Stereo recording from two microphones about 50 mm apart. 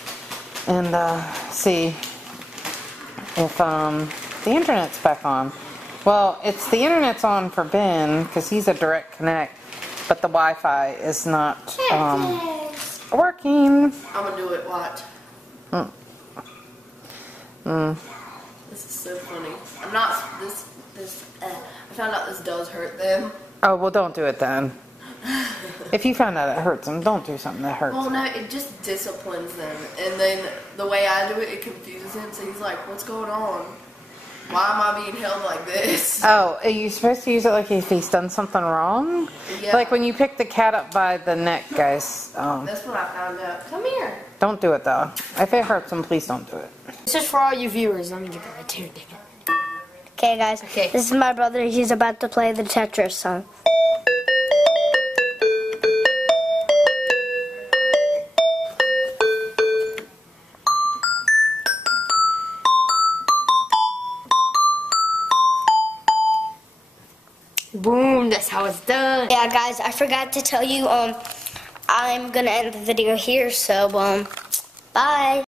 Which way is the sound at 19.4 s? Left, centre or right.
Centre.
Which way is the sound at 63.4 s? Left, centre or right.
Centre.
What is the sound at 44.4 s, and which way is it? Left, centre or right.
Speech, centre.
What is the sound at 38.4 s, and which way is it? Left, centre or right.
Speech, centre.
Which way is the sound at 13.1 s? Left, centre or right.
Centre.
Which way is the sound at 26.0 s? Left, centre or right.
Centre.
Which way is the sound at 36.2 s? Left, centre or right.
Right.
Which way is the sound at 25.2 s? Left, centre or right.
Centre.